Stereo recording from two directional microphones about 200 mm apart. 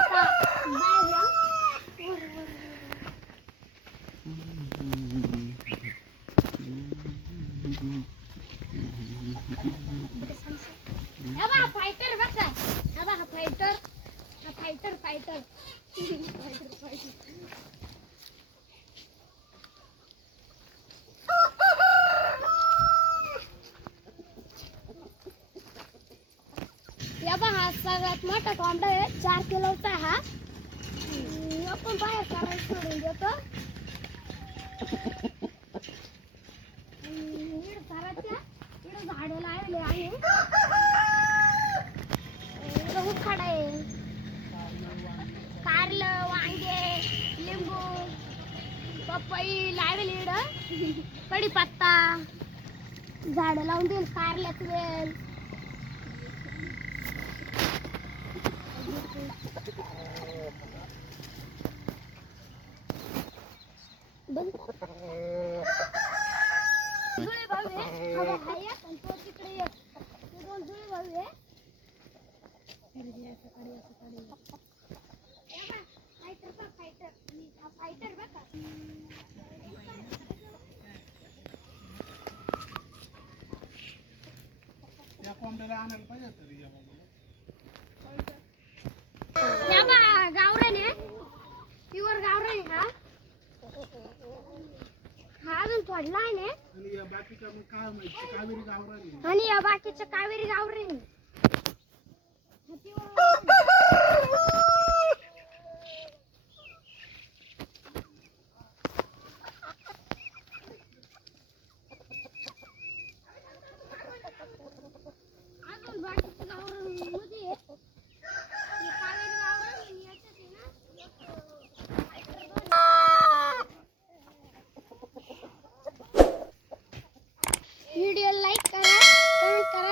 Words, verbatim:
fighter बघा हा fighter हा फाइटर फाइटर फाइटर फाइटर या बघा हा सगळ्यात मोठा कोंबडा आहे चार किलोचा हा आपण बाहेर काढायला सोडून देतो नीट घराच्या इकडे झाडं लावले आहे इकडे उखाड आहे कारलं वांगे लिंबू पपई लावले इकडं कढीपत्ता झाडं लावून देईल कारल्यात वेल जुळे भाऊ आहे हवा हाय आणि तो तिकडे ये ते दोन जुळे भाऊ आहे असं काढी असं काढी फाइटर बघ फाइटर हा फाइटर बघ या कोंबड्याला आणायला पाहिजे तरी या बाजूला या बा गावरान आहे प्युअर गावरान आहे हा हा अजून थोडा लहान आहे आणि या बाकीच्या मग काय माहिती कावेरी गावरान आणि या बाकीच्या कावेरी गावरान अजून बाकीच्या गावरान मध्ये आहे कावेरी गावरान याच्यात आहे ना व्हिडिओ लाईक करा कमेंट करा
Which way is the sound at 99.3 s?
15° right (ahead or behind).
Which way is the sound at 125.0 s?
10° right (ahead or behind).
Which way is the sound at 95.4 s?
15° left (ahead or behind).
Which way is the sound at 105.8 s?
25° right (ahead or behind).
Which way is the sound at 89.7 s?
55° left (ahead or behind).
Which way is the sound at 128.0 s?
20° left (ahead or behind).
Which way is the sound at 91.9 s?
40° left (ahead or behind).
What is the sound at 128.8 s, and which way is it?
Bell, centre (ahead or behind).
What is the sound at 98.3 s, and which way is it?
Speech, 60° left (ahead or behind).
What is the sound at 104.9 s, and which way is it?
Chicken, 5° left (ahead or behind).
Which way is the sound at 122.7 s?
10° left (ahead or behind).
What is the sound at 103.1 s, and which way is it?
Crowing, 5° left (ahead or behind).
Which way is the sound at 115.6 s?
5° left (ahead or behind).